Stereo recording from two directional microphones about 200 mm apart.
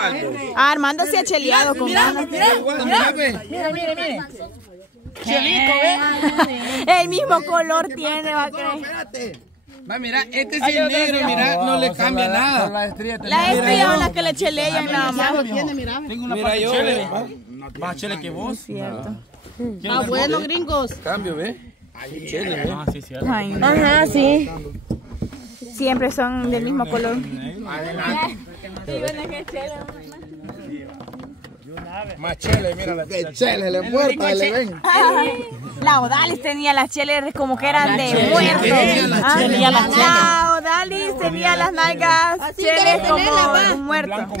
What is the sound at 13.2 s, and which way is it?
Speech, centre (ahead or behind).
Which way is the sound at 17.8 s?
Centre (ahead or behind).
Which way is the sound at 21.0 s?
10° right (ahead or behind).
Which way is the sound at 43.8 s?
5° right (ahead or behind).